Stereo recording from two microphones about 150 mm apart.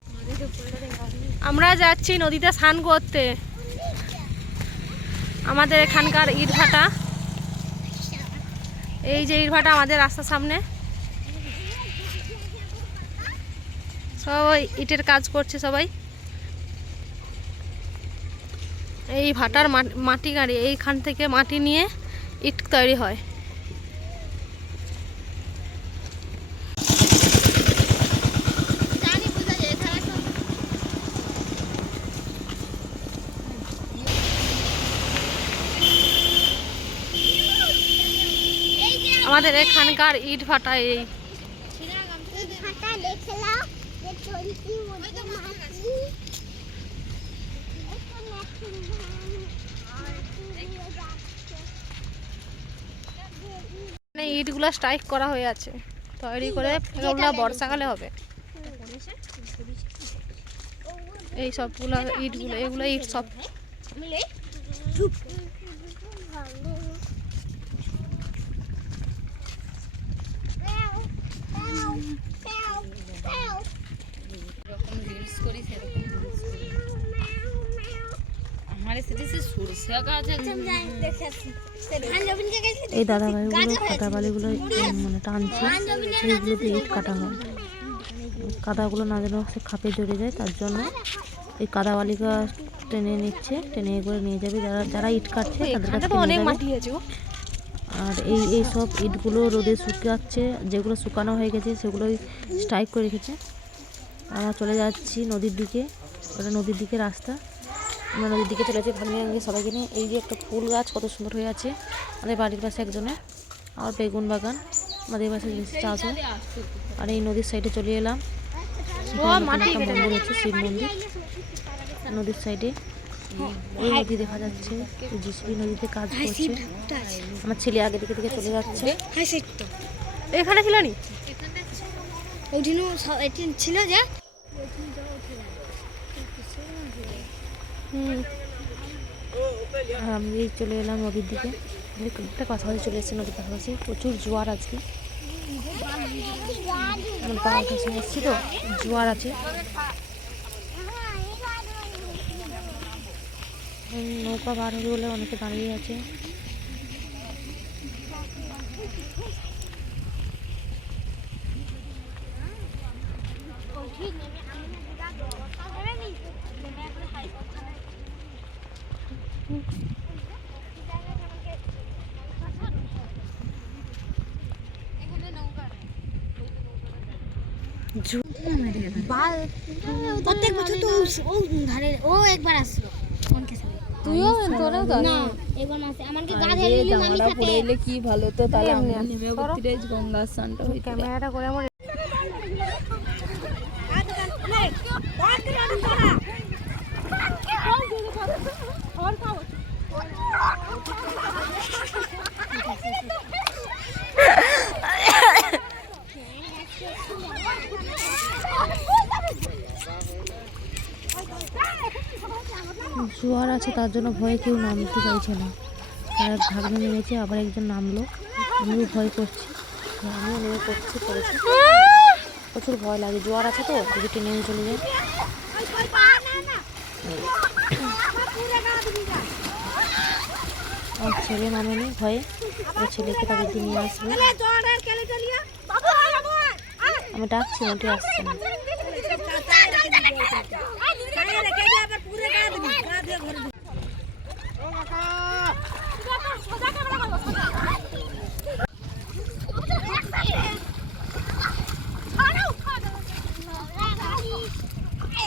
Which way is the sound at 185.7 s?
40° right (ahead or behind).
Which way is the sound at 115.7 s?
90° right.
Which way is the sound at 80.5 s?
80° left.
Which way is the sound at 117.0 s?
5° left (ahead or behind).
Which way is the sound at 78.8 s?
45° right (ahead or behind).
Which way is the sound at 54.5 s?
Centre (ahead or behind).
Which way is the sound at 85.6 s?
75° left (ahead or behind).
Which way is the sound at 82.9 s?
15° left (ahead or behind).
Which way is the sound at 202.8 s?
50° right (ahead or behind).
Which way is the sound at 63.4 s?
30° left (ahead or behind).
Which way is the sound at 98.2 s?
5° left (ahead or behind).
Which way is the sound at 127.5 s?
10° left (ahead or behind).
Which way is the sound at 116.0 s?
90° right.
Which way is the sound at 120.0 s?
85° right.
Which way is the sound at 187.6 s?
75° right (ahead or behind).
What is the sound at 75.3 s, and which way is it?
Child singing, 75° right (ahead or behind).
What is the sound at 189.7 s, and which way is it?
Speech, 85° right.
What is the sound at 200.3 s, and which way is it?
Dog, 15° right (ahead or behind).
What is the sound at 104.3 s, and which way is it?
Speech, 10° left (ahead or behind).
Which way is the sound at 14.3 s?
5° right (ahead or behind).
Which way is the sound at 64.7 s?
40° left (ahead or behind).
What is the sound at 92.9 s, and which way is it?
Speech, 10° left (ahead or behind).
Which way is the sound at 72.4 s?
40° left (ahead or behind).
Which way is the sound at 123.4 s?
45° right (ahead or behind).